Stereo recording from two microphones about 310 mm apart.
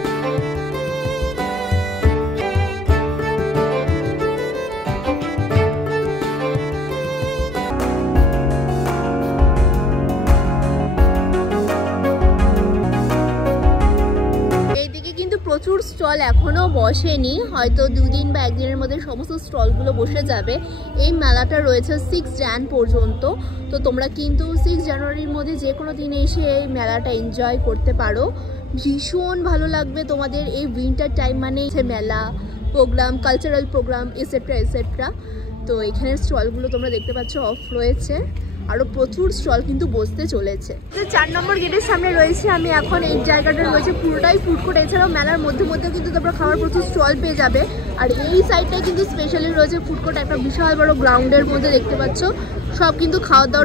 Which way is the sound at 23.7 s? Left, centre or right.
Centre.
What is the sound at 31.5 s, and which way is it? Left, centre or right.
A woman's voice, centre.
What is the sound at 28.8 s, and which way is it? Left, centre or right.
A woman's voice, centre.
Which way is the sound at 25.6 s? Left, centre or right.
Centre.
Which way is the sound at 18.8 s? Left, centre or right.
Centre.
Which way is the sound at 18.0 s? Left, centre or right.
Centre.